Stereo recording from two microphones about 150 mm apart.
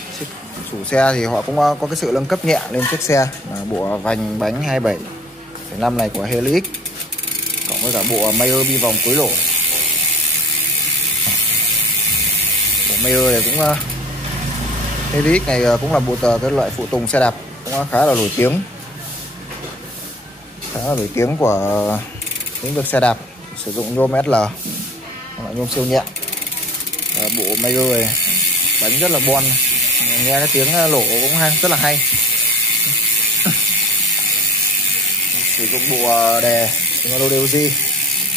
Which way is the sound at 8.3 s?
20° right (ahead or behind).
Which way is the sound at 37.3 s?
20° left (ahead or behind).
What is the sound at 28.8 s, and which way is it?
Speech, 10° right (ahead or behind).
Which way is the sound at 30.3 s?
20° right (ahead or behind).